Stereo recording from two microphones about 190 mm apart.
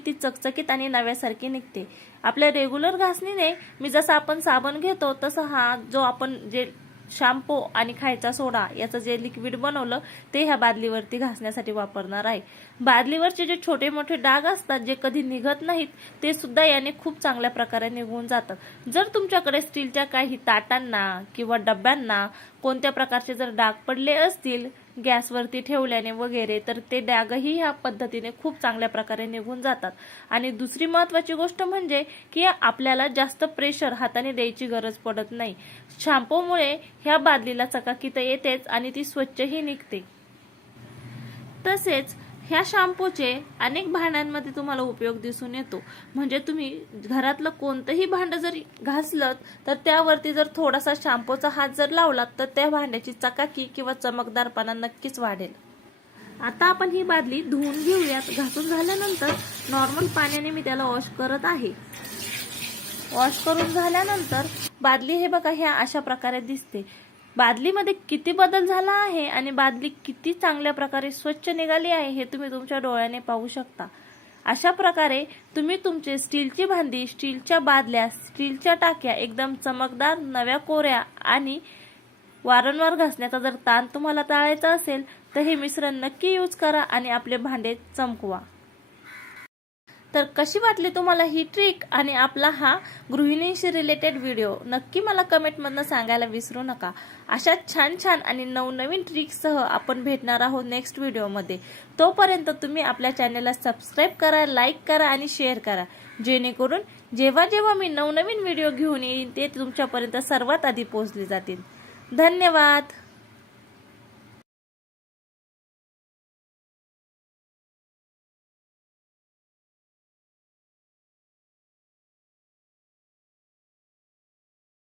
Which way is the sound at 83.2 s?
10° left (ahead or behind).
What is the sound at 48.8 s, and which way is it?
A woman's voice, 15° left (ahead or behind).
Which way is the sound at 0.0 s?
10° left (ahead or behind).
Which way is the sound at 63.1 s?
15° left (ahead or behind).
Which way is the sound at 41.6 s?
5° left (ahead or behind).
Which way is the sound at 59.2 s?
10° left (ahead or behind).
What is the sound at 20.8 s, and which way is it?
A woman's voice, 10° left (ahead or behind).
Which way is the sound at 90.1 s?
15° left (ahead or behind).